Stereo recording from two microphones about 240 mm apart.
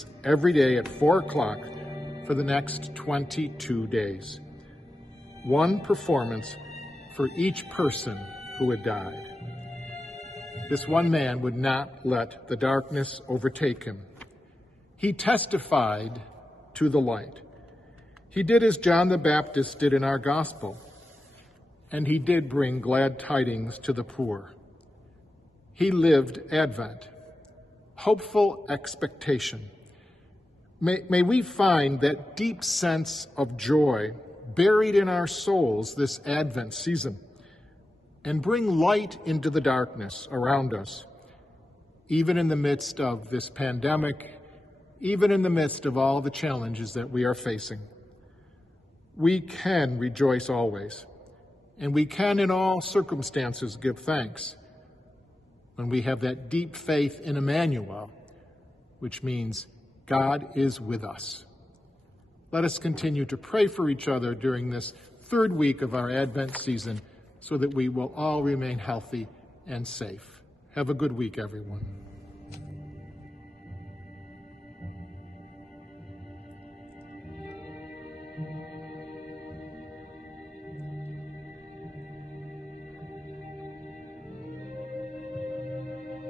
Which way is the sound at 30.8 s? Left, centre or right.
Centre.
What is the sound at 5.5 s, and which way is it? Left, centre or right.
A man's voice, centre.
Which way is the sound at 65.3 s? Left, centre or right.
Centre.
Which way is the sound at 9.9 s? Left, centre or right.
Left.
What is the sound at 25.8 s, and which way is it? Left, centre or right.
A man's voice, centre.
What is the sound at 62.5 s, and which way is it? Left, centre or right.
A man's voice, centre.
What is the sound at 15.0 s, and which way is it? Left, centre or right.
A man's voice, centre.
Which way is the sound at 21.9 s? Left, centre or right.
Centre.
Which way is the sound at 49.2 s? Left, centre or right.
Centre.